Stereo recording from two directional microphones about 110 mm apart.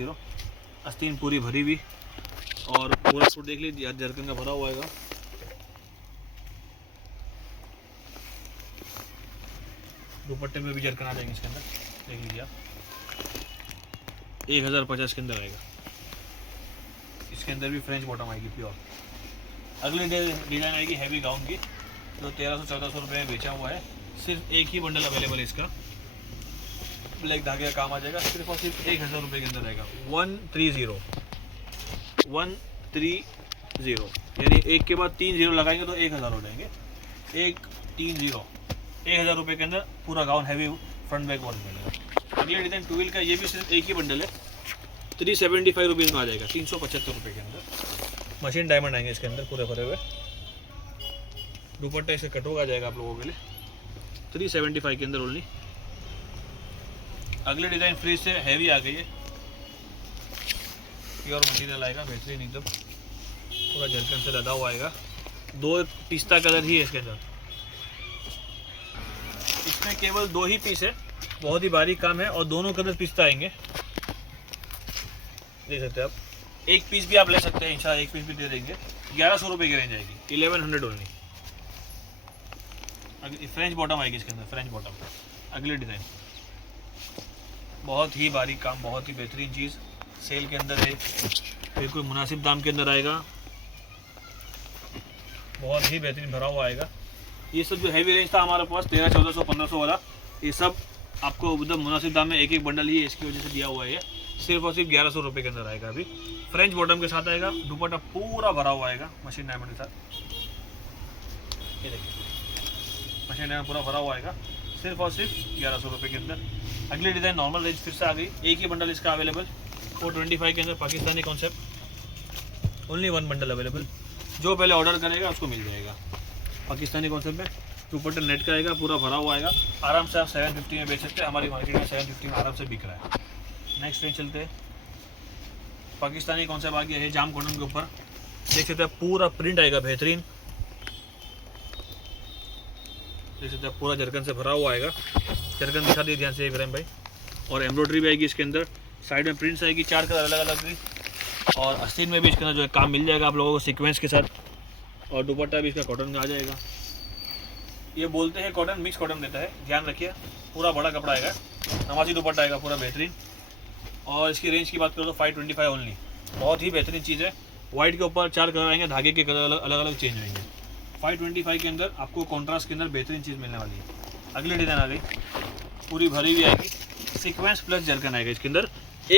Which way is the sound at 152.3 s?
70° right (ahead or behind).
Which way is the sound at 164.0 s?
30° right (ahead or behind).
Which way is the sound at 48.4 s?
25° right (ahead or behind).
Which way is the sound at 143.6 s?
40° right (ahead or behind).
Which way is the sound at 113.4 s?
5° left (ahead or behind).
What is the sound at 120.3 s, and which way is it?
Speech, 65° right (ahead or behind).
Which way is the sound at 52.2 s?
85° right.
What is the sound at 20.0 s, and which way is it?
Speech, 45° right (ahead or behind).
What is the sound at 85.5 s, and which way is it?
Speech, 25° right (ahead or behind).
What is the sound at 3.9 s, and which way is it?
Speech, 25° right (ahead or behind).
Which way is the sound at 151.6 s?
45° right (ahead or behind).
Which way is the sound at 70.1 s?
30° right (ahead or behind).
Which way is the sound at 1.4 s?
25° right (ahead or behind).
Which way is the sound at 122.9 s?
30° right (ahead or behind).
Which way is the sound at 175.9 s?
35° right (ahead or behind).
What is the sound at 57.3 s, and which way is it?
Speech, 45° right (ahead or behind).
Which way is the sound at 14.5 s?
55° right (ahead or behind).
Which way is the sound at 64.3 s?
45° right (ahead or behind).